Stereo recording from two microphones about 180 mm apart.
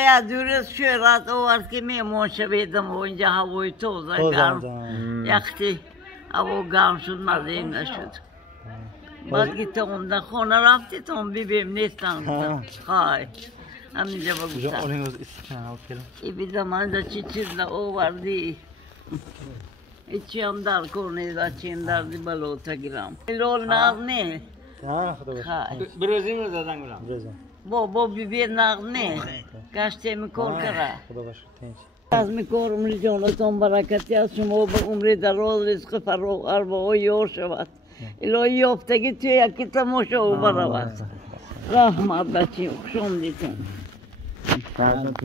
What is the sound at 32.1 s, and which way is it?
Speech, 15° right (ahead or behind).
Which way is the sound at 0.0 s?
15° right (ahead or behind).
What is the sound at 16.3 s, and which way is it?
Speech, 20° right (ahead or behind).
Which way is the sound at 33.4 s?
35° right (ahead or behind).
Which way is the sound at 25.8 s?
40° right (ahead or behind).